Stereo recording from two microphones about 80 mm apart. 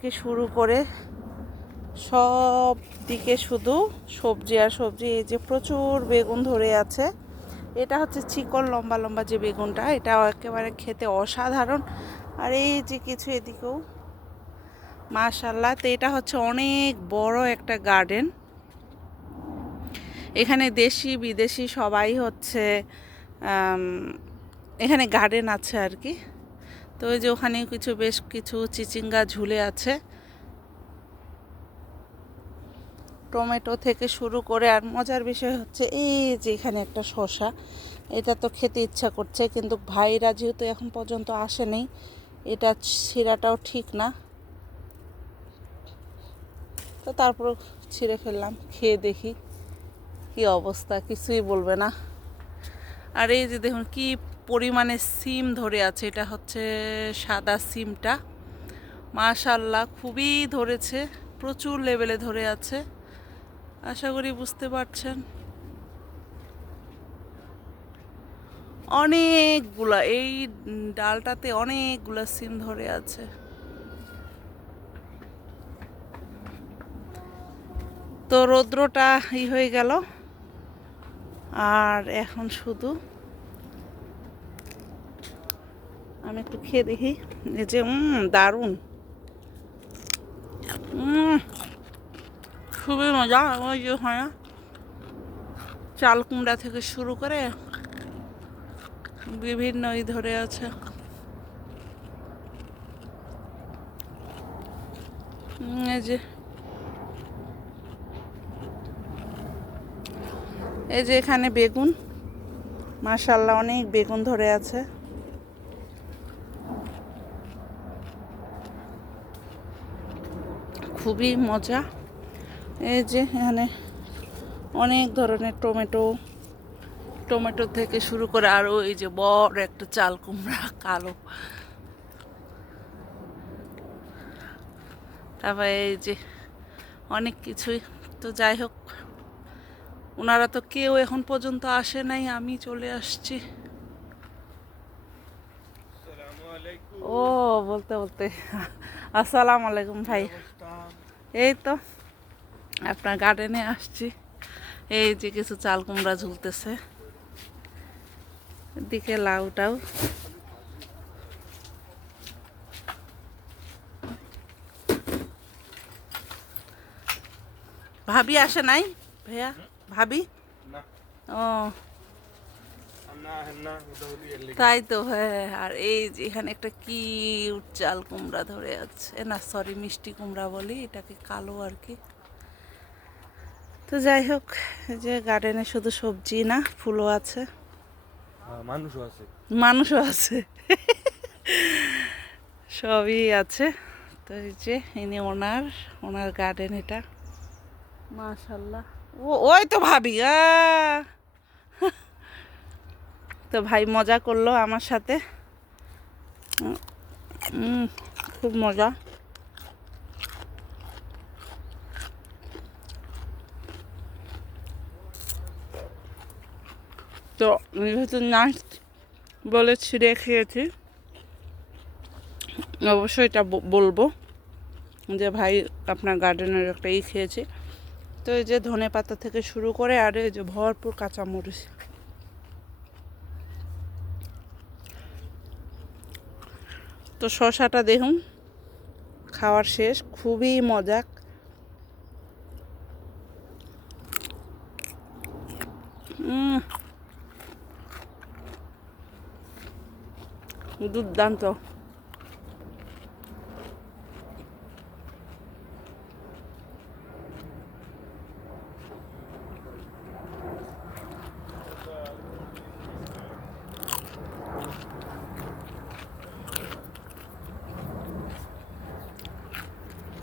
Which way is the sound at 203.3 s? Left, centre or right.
Centre.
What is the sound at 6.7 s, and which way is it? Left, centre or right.
Speech, right.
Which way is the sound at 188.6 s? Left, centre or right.
Right.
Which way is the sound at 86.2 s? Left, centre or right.
Centre.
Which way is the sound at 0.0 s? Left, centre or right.
Centre.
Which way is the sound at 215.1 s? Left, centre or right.
Right.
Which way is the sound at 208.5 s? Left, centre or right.
Right.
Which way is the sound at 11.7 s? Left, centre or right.
Right.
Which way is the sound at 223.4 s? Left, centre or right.
Right.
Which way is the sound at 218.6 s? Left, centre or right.
Right.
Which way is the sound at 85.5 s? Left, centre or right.
Centre.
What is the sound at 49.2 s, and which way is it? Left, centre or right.
Speech, right.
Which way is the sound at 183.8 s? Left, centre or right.
Right.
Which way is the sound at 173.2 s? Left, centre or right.
Right.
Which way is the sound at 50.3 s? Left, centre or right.
Right.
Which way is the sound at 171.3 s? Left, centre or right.
Left.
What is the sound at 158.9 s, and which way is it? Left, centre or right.
Speech, centre.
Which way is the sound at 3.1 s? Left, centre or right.
Right.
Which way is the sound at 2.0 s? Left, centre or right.
Right.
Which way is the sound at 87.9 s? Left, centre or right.
Right.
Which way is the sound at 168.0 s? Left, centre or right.
Left.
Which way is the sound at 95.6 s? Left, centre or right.
Left.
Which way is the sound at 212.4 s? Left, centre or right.
Right.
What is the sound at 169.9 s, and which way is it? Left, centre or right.
Speech, left.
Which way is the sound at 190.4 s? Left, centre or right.
Centre.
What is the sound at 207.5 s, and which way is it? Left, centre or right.
Speech, right.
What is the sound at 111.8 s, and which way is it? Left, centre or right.
Speech, right.